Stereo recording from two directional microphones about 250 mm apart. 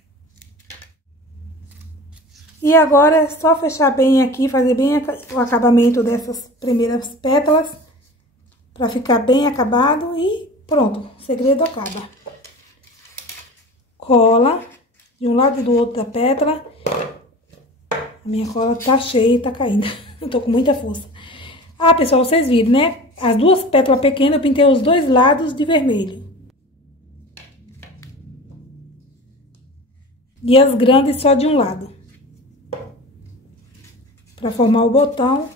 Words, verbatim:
E agora é só fechar bem aqui, fazer bem o acabamento dessas primeiras pétalas, pra ficar bem acabado e pronto, o segredo acaba. Cola de um lado e do outro da pétala. A minha cola tá cheia e tá caindo, eu tô com muita força. Ah, pessoal, vocês viram, né? As duas pétalas pequenas eu pintei os dois lados de vermelho. E as grandes só de um lado. Pra formar o botão.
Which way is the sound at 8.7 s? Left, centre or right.
Centre.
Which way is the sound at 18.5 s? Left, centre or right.
Left.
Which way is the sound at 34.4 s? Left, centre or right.
Left.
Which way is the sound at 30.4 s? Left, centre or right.
Left.